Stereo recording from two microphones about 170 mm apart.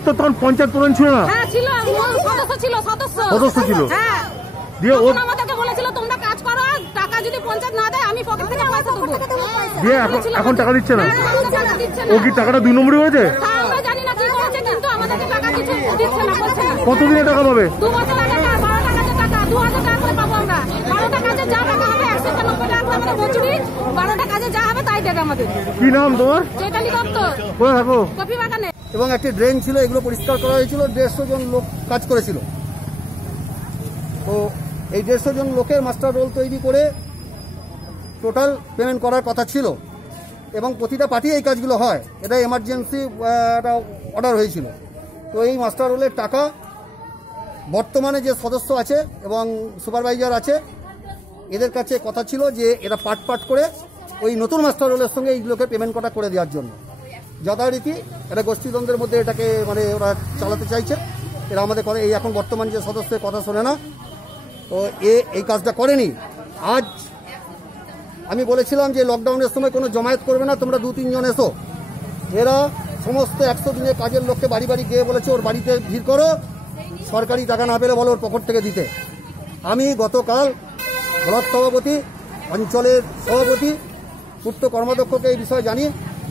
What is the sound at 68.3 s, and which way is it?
Speech, centre (ahead or behind).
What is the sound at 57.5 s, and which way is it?
Speech, centre (ahead or behind).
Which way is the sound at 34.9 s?
5° left (ahead or behind).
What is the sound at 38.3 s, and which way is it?
Speech, 5° left (ahead or behind).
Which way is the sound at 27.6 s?
10° left (ahead or behind).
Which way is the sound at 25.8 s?
15° left (ahead or behind).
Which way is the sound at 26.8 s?
30° left (ahead or behind).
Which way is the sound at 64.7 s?
5° left (ahead or behind).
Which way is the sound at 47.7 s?
Centre (ahead or behind).